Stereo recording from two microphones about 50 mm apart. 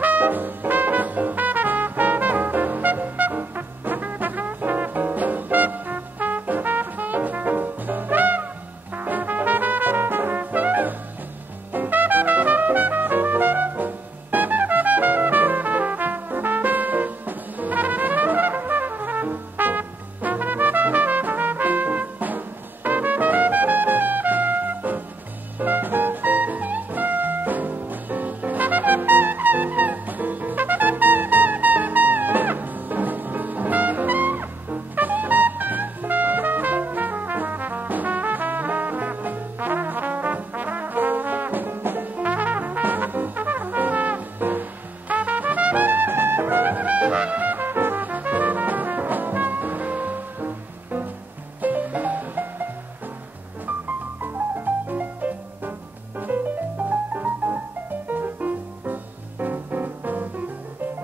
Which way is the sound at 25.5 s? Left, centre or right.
Right.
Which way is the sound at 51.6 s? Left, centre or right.
Right.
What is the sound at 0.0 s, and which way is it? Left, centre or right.
Brass instrument, right.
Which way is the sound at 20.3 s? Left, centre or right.
Right.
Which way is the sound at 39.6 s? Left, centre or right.
Right.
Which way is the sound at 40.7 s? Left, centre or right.
Right.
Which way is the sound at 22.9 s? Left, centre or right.
Right.